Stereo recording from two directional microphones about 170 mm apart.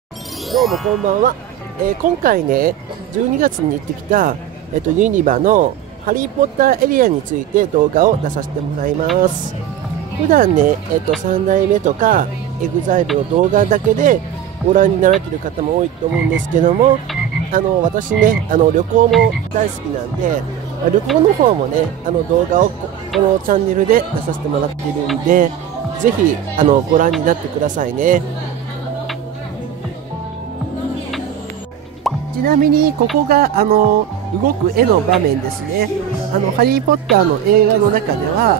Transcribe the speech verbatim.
どうもこんばんは、えー、今回ねじゅうにがつに行ってきた、えー、とユニバのハリーポッターエリアについて動画を出させてもらいます。普段ね、えー、とさん代目とかエグザイルの動画だけでご覧になられている方も多いと思うんですけども、あの私ねあの旅行も大好きなんで、旅行の方もねあの動画を こ, このチャンネルで出させてもらっているんで、ぜひあのご覧になってくださいね。ちなみにここがあの動く絵の場面ですね。あのハリー・ポッターの映画の中では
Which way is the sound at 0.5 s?
Centre (ahead or behind).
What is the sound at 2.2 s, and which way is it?
Speech, 55° right (ahead or behind).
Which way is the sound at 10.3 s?
55° right (ahead or behind).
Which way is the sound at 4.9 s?
50° right (ahead or behind).